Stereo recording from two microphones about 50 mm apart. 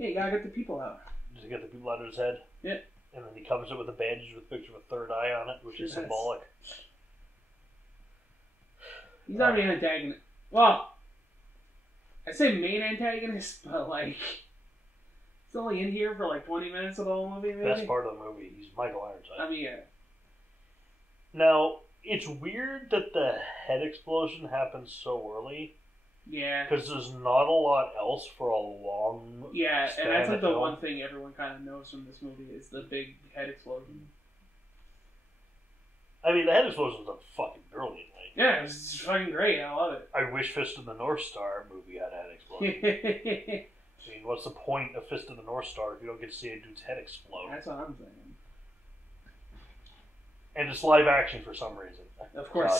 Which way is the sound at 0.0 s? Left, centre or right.
Left.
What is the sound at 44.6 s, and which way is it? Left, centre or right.
Speech, centre.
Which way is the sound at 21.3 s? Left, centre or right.
Right.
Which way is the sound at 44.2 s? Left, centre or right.
Right.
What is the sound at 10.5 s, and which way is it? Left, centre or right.
Speech, left.